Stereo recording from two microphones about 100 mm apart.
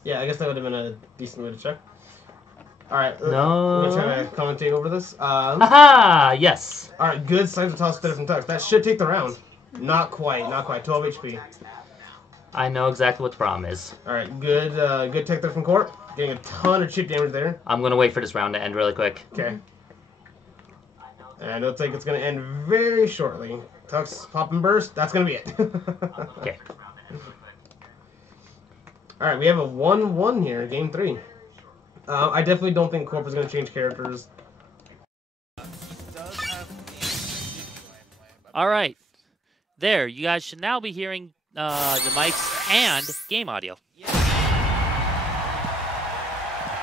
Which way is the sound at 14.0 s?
25° right (ahead or behind).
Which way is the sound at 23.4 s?
25° right (ahead or behind).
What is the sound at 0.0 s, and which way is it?
Speech, 25° right (ahead or behind).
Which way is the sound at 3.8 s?
25° right (ahead or behind).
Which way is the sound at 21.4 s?
25° right (ahead or behind).